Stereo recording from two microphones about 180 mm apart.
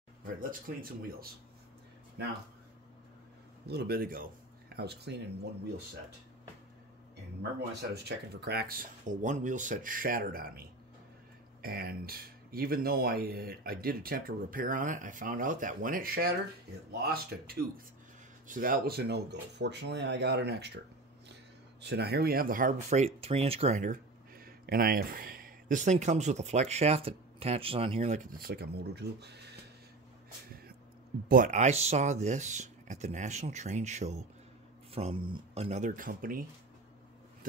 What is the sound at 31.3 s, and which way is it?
Speech, 45° right (ahead or behind).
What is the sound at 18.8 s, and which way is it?
Speech, 65° right (ahead or behind).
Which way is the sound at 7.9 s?
60° right (ahead or behind).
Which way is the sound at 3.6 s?
60° right (ahead or behind).